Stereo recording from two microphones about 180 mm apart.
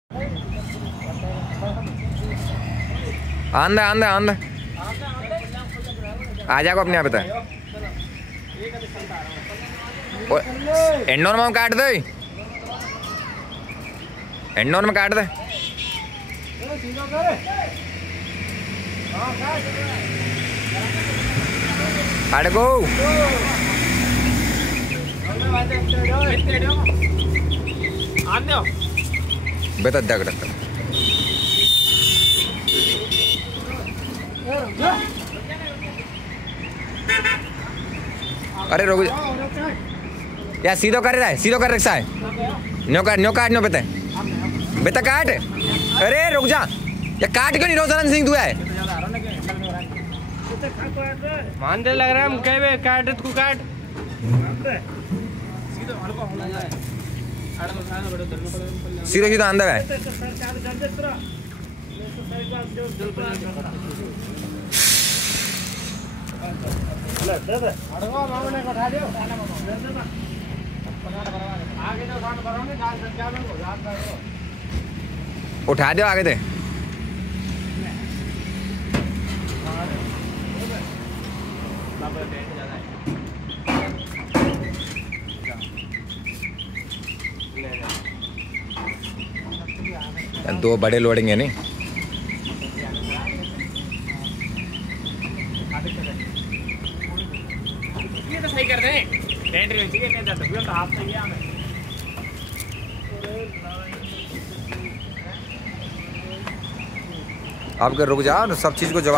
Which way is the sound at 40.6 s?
5° right (ahead or behind).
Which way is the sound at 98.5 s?
80° right.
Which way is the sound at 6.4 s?
10° right (ahead or behind).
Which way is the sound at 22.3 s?
5° right (ahead or behind).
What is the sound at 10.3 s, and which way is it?
Speech, centre (ahead or behind).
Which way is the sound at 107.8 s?
20° right (ahead or behind).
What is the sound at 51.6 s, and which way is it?
Speech, 35° right (ahead or behind).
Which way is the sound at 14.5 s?
10° right (ahead or behind).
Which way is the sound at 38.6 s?
5° right (ahead or behind).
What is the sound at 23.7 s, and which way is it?
Vehicle, 70° right (ahead or behind).